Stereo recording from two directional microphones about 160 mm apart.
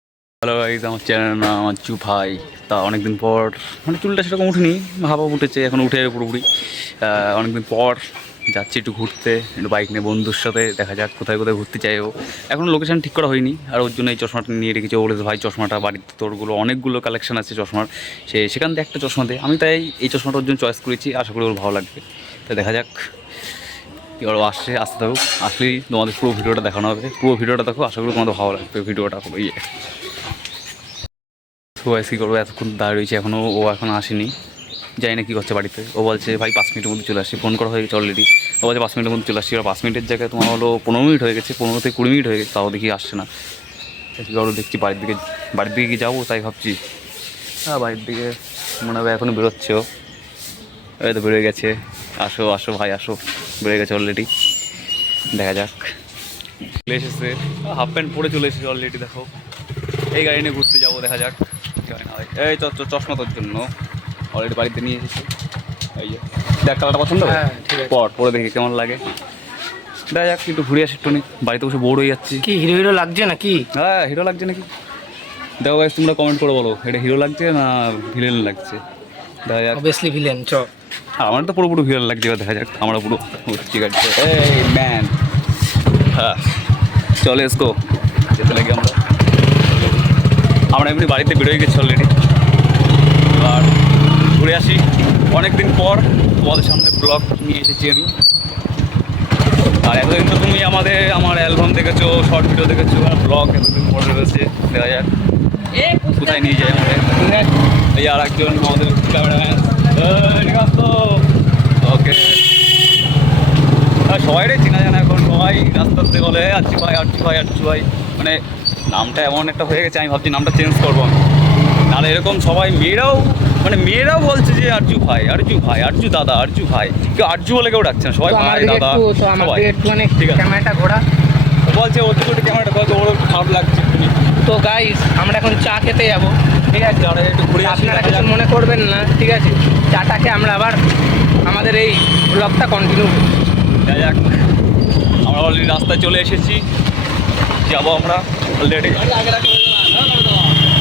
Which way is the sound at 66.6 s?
25° left (ahead or behind).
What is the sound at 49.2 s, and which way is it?
Speech, 15° right (ahead or behind).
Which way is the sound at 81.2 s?
15° left (ahead or behind).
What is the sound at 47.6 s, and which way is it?
Speech, 5° left (ahead or behind).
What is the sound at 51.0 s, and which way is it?
Speech, 10° right (ahead or behind).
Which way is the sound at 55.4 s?
Centre (ahead or behind).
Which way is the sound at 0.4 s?
Centre (ahead or behind).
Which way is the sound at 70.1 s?
10° left (ahead or behind).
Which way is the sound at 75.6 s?
45° left (ahead or behind).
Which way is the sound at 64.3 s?
20° left (ahead or behind).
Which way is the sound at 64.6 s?
15° left (ahead or behind).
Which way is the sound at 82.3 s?
5° right (ahead or behind).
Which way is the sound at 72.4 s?
10° right (ahead or behind).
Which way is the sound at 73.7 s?
20° left (ahead or behind).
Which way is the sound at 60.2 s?
15° left (ahead or behind).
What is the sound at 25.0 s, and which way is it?
Speech, 15° left (ahead or behind).